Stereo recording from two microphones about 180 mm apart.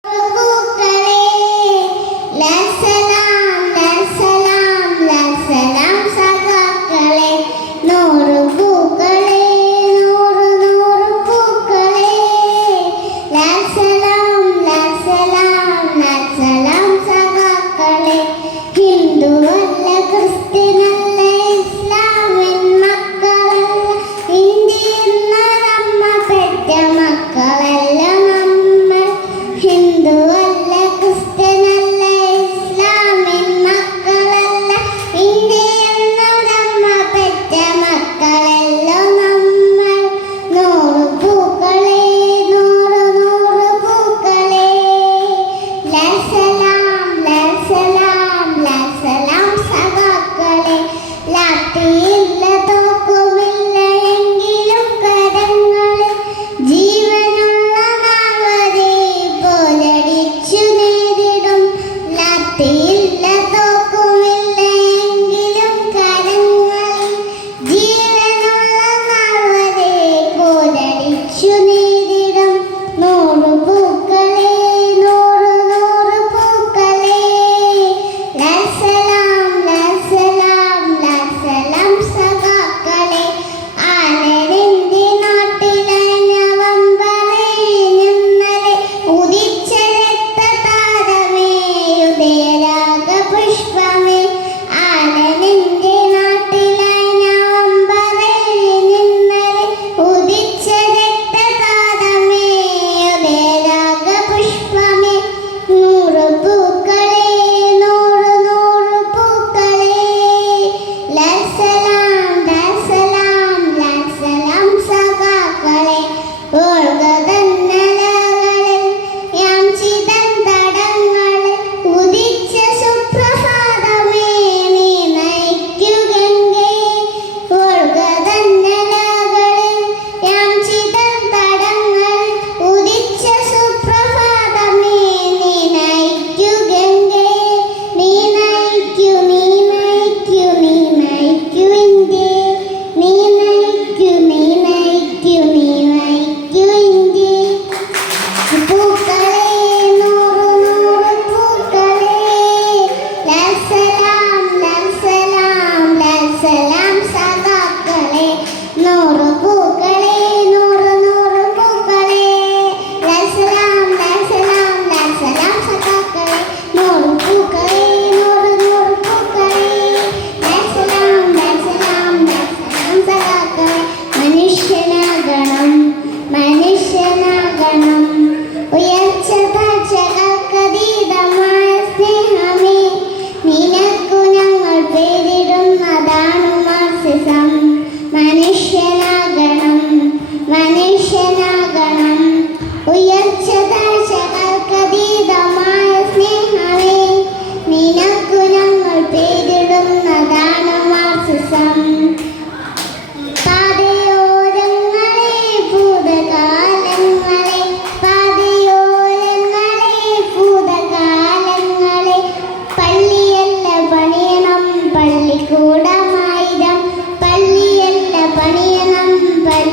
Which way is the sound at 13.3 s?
45° left (ahead or behind).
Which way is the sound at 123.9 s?
40° left (ahead or behind).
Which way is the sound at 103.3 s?
45° left (ahead or behind).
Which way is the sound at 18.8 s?
45° left (ahead or behind).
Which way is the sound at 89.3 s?
45° left (ahead or behind).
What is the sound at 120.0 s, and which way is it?
Child singing, 45° left (ahead or behind).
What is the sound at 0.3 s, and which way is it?
Music, 45° left (ahead or behind).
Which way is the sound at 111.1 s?
45° left (ahead or behind).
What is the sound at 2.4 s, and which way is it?
Child singing, 45° left (ahead or behind).